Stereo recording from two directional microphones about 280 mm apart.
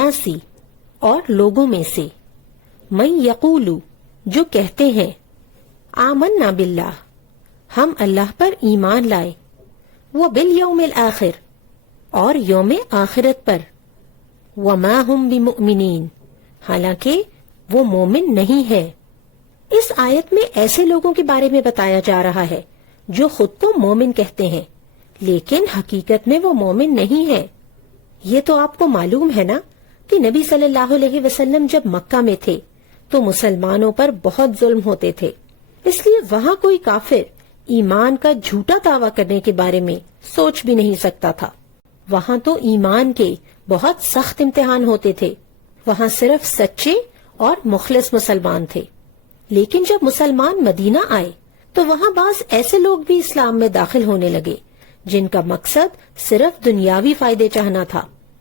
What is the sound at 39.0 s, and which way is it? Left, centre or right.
A woman's voice, left.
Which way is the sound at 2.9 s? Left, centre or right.
Left.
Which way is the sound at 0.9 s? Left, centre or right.
Left.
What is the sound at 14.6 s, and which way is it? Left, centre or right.
Speech, left.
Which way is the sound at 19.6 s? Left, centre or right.
Left.